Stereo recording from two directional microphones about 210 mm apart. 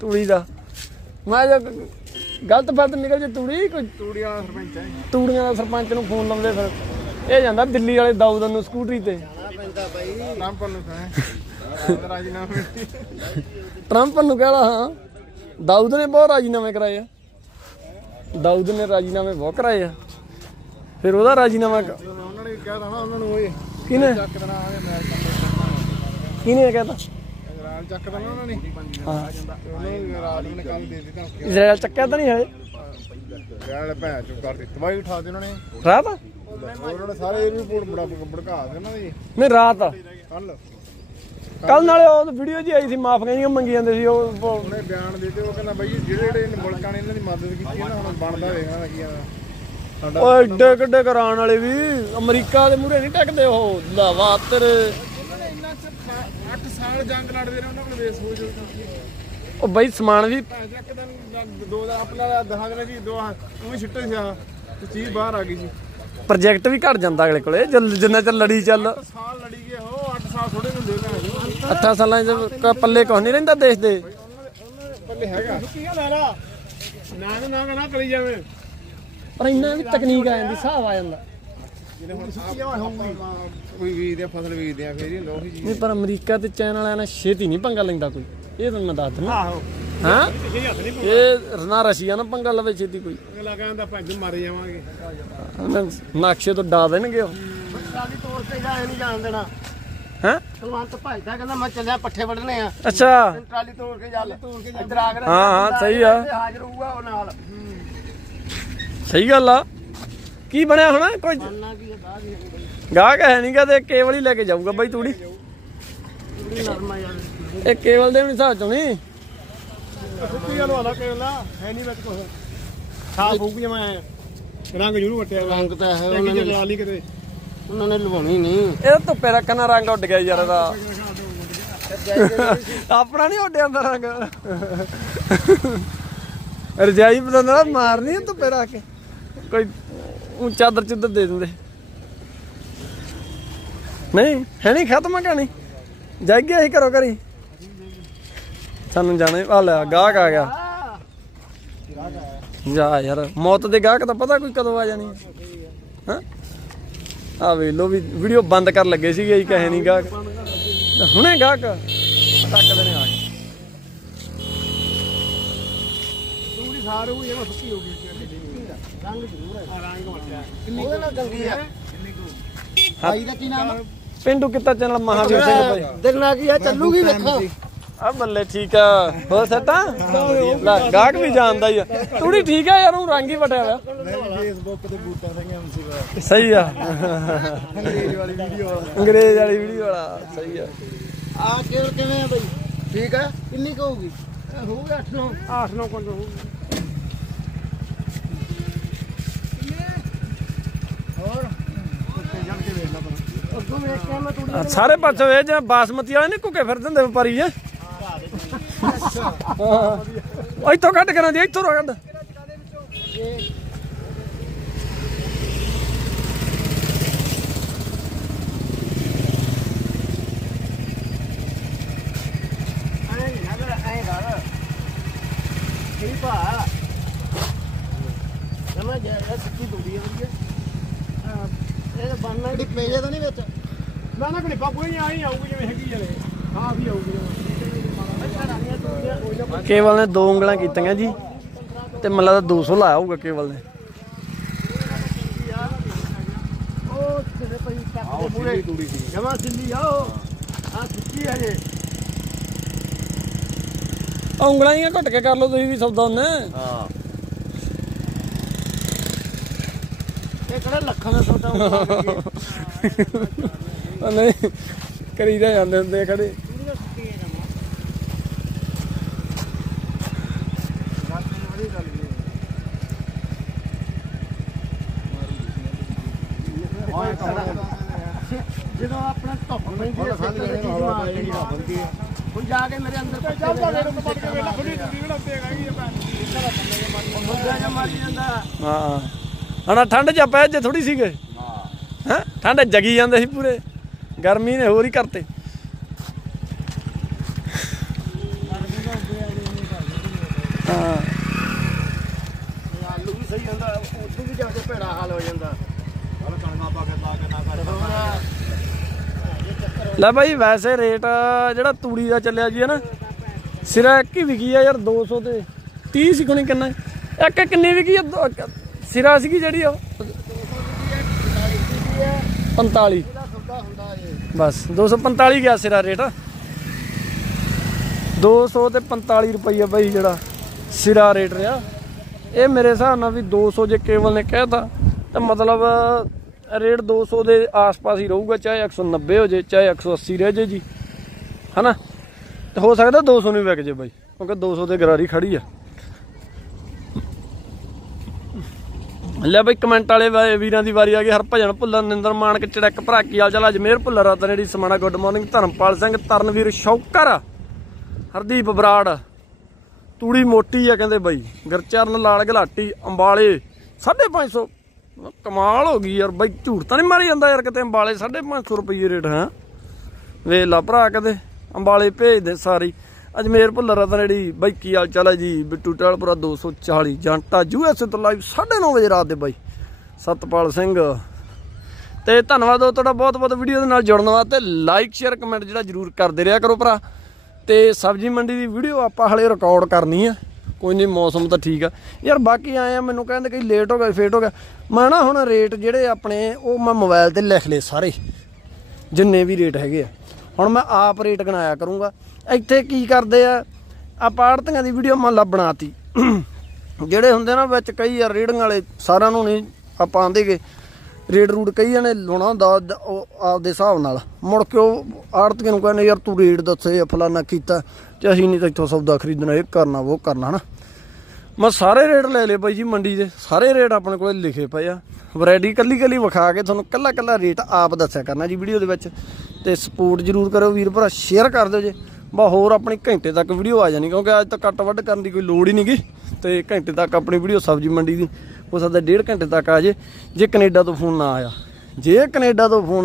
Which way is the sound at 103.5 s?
10° left (ahead or behind).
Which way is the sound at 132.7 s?
30° left (ahead or behind).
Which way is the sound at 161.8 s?
45° left (ahead or behind).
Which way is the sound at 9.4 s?
40° right (ahead or behind).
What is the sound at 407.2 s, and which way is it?
Speech, 5° right (ahead or behind).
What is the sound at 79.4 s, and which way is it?
Speech, 20° right (ahead or behind).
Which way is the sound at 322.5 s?
25° right (ahead or behind).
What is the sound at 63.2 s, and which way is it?
Speech, centre (ahead or behind).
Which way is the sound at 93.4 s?
45° right (ahead or behind).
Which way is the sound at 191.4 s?
25° left (ahead or behind).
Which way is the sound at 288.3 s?
Centre (ahead or behind).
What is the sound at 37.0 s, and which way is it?
Speech, 25° left (ahead or behind).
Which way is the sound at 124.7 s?
35° left (ahead or behind).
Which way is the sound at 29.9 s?
45° left (ahead or behind).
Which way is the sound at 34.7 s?
30° left (ahead or behind).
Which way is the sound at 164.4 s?
50° right (ahead or behind).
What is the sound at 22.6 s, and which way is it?
Speech, 15° left (ahead or behind).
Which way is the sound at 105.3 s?
10° right (ahead or behind).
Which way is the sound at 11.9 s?
25° right (ahead or behind).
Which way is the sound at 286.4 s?
50° right (ahead or behind).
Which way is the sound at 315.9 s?
35° right (ahead or behind).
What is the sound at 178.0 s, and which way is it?
Speech, 5° left (ahead or behind).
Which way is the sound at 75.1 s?
35° right (ahead or behind).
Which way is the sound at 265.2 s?
35° right (ahead or behind).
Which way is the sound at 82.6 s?
20° right (ahead or behind).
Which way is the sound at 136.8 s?
5° right (ahead or behind).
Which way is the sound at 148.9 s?
5° left (ahead or behind).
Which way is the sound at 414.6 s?
5° right (ahead or behind).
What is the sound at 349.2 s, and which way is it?
A man's voice, 5° left (ahead or behind).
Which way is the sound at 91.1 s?
25° right (ahead or behind).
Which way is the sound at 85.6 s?
20° right (ahead or behind).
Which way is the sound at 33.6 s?
50° left (ahead or behind).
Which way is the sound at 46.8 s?
45° left (ahead or behind).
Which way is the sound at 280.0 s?
20° right (ahead or behind).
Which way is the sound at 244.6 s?
50° right (ahead or behind).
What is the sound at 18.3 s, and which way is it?
Speech, 30° right (ahead or behind).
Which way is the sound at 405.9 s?
10° left (ahead or behind).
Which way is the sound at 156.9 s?
5° right (ahead or behind).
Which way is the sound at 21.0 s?
5° left (ahead or behind).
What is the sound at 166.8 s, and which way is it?
Speech, 15° left (ahead or behind).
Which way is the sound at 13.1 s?
25° right (ahead or behind).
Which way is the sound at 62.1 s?
20° right (ahead or behind).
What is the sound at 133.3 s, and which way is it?
Speech, 20° left (ahead or behind).